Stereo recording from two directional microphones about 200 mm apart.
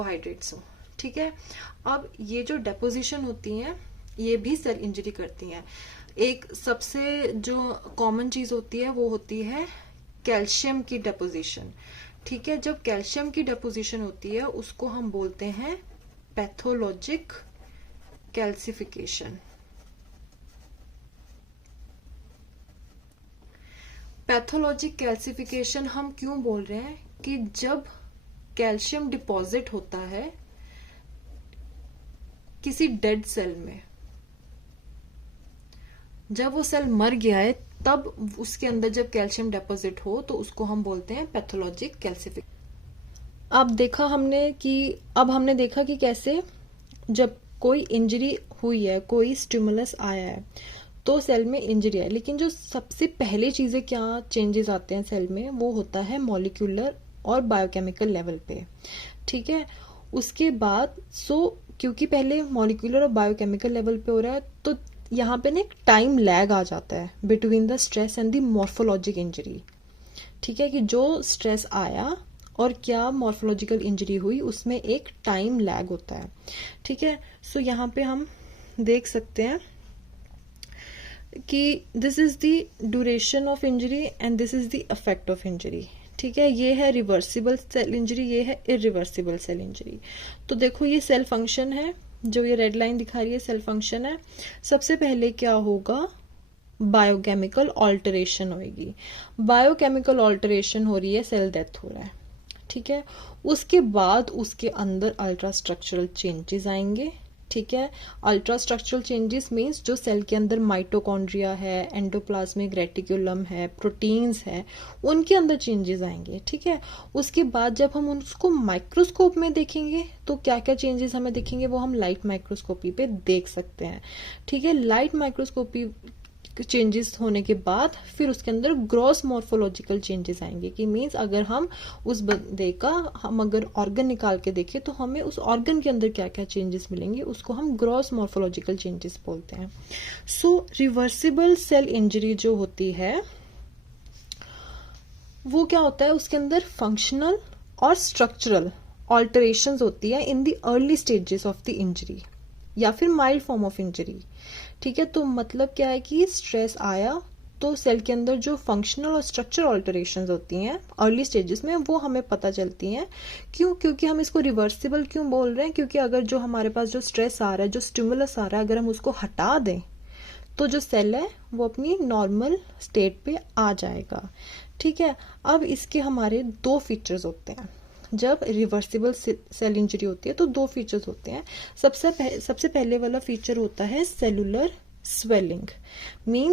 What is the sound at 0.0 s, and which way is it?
Speech, 55° right (ahead or behind).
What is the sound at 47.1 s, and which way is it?
Speech, 30° right (ahead or behind).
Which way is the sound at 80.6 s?
40° right (ahead or behind).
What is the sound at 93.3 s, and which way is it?
Speech, 35° right (ahead or behind).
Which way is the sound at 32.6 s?
55° right (ahead or behind).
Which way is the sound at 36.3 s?
50° right (ahead or behind).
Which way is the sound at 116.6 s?
25° right (ahead or behind).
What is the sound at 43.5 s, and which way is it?
Speech, 25° right (ahead or behind).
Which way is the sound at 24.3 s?
55° right (ahead or behind).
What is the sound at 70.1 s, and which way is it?
A woman's voice, 25° right (ahead or behind).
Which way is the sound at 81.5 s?
40° right (ahead or behind).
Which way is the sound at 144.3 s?
25° right (ahead or behind).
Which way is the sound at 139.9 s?
35° right (ahead or behind).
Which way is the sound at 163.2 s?
15° right (ahead or behind).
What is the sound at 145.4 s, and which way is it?
A woman's voice, 30° right (ahead or behind).